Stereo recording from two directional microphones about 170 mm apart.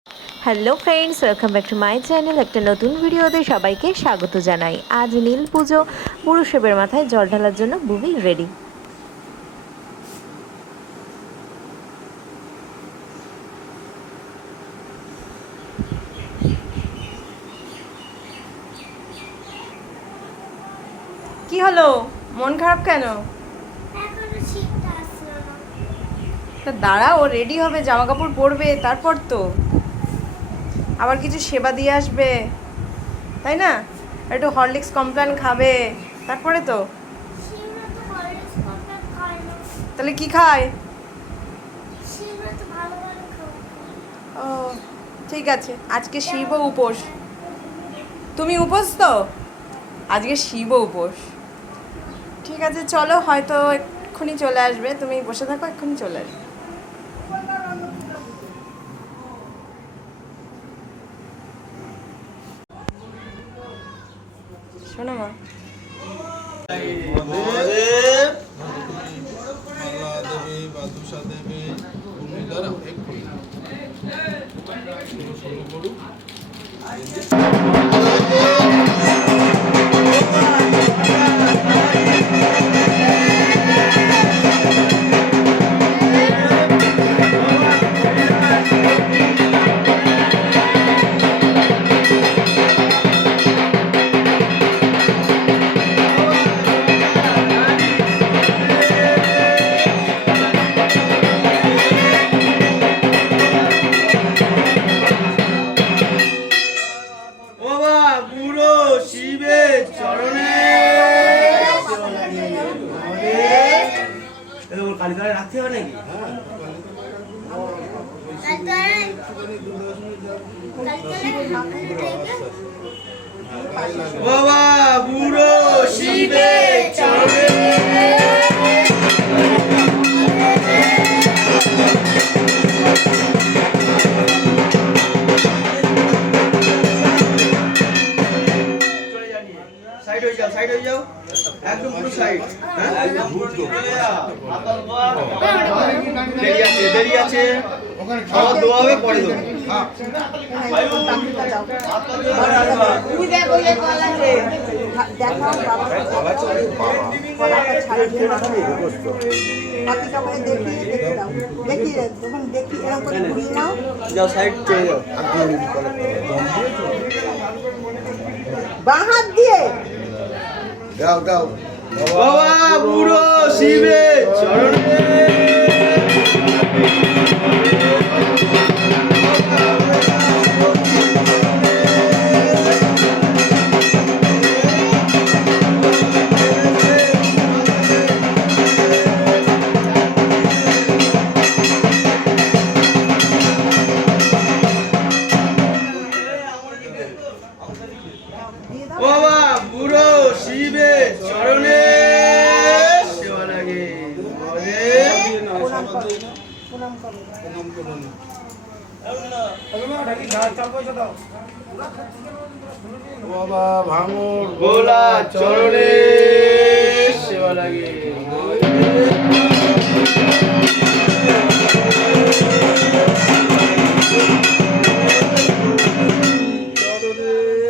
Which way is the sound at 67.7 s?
25° right (ahead or behind).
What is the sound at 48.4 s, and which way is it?
A woman's voice, 5° left (ahead or behind).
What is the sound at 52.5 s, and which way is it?
A woman's voice, centre (ahead or behind).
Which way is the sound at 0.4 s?
35° right (ahead or behind).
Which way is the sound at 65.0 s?
Centre (ahead or behind).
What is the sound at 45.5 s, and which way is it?
A woman's voice, centre (ahead or behind).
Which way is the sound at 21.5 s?
5° right (ahead or behind).